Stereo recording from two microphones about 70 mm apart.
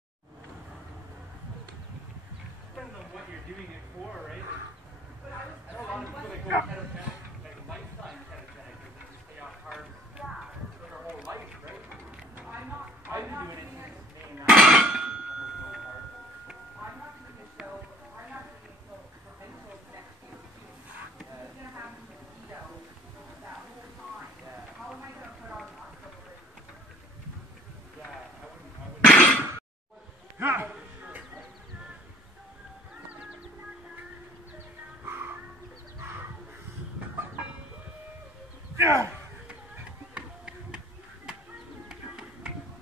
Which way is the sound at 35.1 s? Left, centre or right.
Right.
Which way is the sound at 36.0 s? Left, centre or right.
Right.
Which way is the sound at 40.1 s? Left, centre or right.
Centre.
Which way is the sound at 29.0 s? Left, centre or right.
Centre.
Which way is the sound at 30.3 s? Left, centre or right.
Right.